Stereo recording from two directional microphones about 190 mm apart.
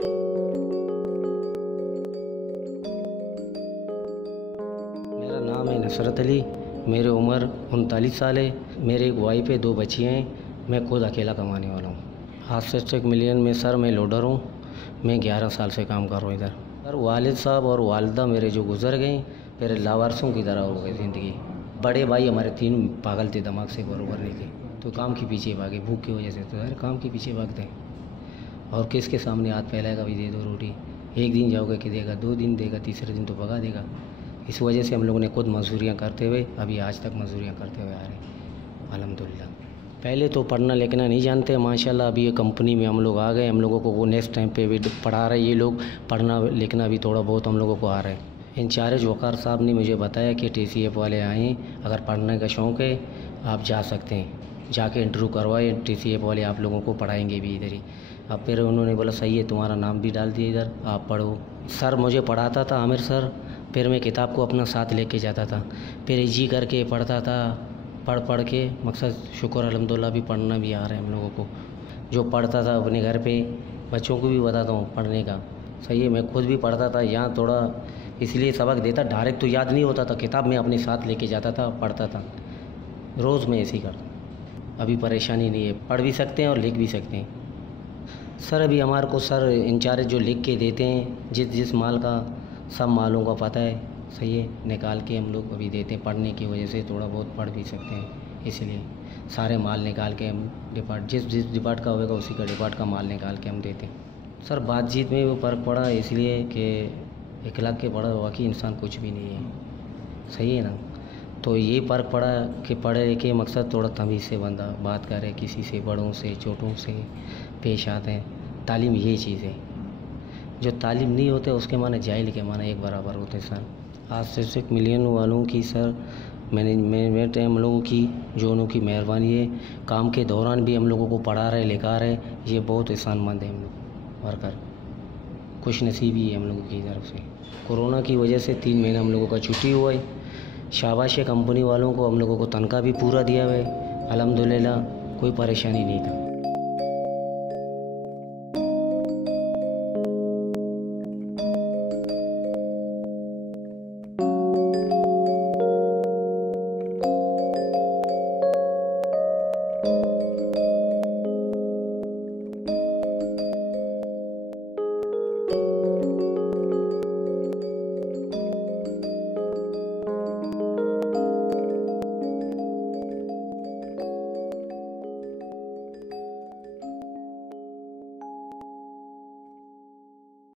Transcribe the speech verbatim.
मेरा नाम है नुसरत अली, मेरी उम्र उनतालीस साल है। मेरे एक वाइफ है, दो बच्ची हैं। मैं खुद अकेला कमाने वाला हूँ। हादसे टेक मिलियन में सर मैं लोडर हूँ। मैं ग्यारह साल से काम कर रहा हूँ इधर। सर वालिद साहब और वालिदा मेरे जो गुजर गए, फिर लावारसों की तरह हो गई ज़िंदगी। बड़े भाई हमारे तीन पागल थे, दिमाग से बरोबर नहीं थे, तो काम के पीछे भागे, भूख की वजह से। तो यार काम के पीछे भागते हैं और किसके सामने हाथ फैलाएगा, भी दे दो रोटी। एक दिन जाओगे कि देगा, दो दिन देगा, तीसरे दिन तो भगा देगा। इस वजह से हम लोगों ने खुद मजदूरियाँ करते हुए अभी आज तक मजदूरियाँ करते हुए आ रहे हैं अल्हम्दुलिल्लाह। पहले तो पढ़ना लिखना नहीं जानते, माशाल्लाह अभी ये कंपनी में हम लोग आ गए। हम लोगों को वो नेक्स्ट टाइम पे भी पढ़ा रहे ये लोग, पढ़ना लिखना भी थोड़ा बहुत हम लोगों को आ रहा है। इंचार्ज वकार साहब ने मुझे बताया कि टी सी एफ वाले आएँ, अगर पढ़ने का शौक़ है आप जा सकते हैं, जाके इंटरव्यू करवाए, टी सी एफ वाले आप लोगों को पढ़ाएंगे भी इधर ही। अब फिर उन्होंने बोला सही है, तुम्हारा नाम भी डाल दिया इधर, आप पढ़ो। सर मुझे पढ़ाता था आमिर सर, फिर मैं किताब को अपना साथ लेके जाता था, फिर जी करके पढ़ता था, पढ़ पढ़ के मकसद शुक्र अल्हम्दुलिल्लाह भी पढ़ना भी आ रहा है हम लोगों को। जो पढ़ता था अपने घर पे बच्चों को भी बताता हूँ पढ़ने का, सही है। मैं खुद भी पढ़ता था, यहाँ थोड़ा इसलिए सबक देता, डायरेक्ट तो याद नहीं होता था, किताब में अपने साथ लेके जाता था, पढ़ता था। रोज़ मैं ऐसे ही करता। अभी परेशानी नहीं है, पढ़ भी सकते हैं और लिख भी सकते हैं। सर अभी हमारे को सर इंचार्ज जो लिख के देते हैं, जिस जिस माल का सब मालों का पता है, सही है, निकाल के हम लोग अभी देते हैं। पढ़ने की वजह से थोड़ा बहुत पढ़ भी सकते हैं, इसलिए सारे माल निकाल के हम डिपार्ट जिस जिस डिपार्ट का होगा उसी का डिपार्ट का माल निकाल के हम देते हैं। सर बातचीत में वो फ़र्क पड़ा इसलिए कि इखलाक के बड़ा वाकई इंसान कुछ भी नहीं है, सही है ना। तो ये फ़र्क पड़ा कि पढ़े लिखे मकसद थोड़ा तमीज़ से बंदा बात करे, किसी से बड़ों से छोटों से पेश आते हैं। तालीम यही चीज़ है, जो तालीम नहीं होते उसके माने जाहिल के माने एक बराबर होते सर। आज से सिर्फ मिलियन वालों की सर मैनेजमेंट है हम लोगों की, जो उनकी मेहरबानी है। काम के दौरान भी हम लोगों को पढ़ा रहे, लिखा रहे, ये बहुत एहसानमंद है हम लोग वर्कर। खुश नसीबी है हम लोगों की तरफ से। कोरोना की वजह से तीन महीना हम लोगों का छुट्टी हुआ है। शाबाश है कंपनी वालों को, हम लोगों को तनख्वाह भी पूरा दिया हुआ है अल्हम्दुलिल्लाह, कोई परेशानी नहीं था।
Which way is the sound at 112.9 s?
55° left (ahead or behind).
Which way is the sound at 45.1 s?
55° left (ahead or behind).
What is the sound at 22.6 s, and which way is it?
Speech, 50° left (ahead or behind).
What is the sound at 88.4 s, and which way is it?
A man's voice, 50° left (ahead or behind).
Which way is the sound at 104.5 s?
55° left (ahead or behind).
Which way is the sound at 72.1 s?
50° left (ahead or behind).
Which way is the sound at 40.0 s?
45° left (ahead or behind).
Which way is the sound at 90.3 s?
50° left (ahead or behind).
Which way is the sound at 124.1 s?
55° left (ahead or behind).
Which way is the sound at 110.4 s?
60° left (ahead or behind).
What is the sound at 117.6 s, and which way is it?
A man's voice, 55° left (ahead or behind).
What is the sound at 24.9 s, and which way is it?
Speech, 50° left (ahead or behind).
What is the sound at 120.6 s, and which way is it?
Speech, 55° left (ahead or behind).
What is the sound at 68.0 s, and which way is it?
A man's voice, 55° left (ahead or behind).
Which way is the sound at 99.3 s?
55° left (ahead or behind).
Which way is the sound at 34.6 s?
45° left (ahead or behind).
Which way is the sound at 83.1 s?
45° left (ahead or behind).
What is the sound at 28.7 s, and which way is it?
Speech, 50° left (ahead or behind).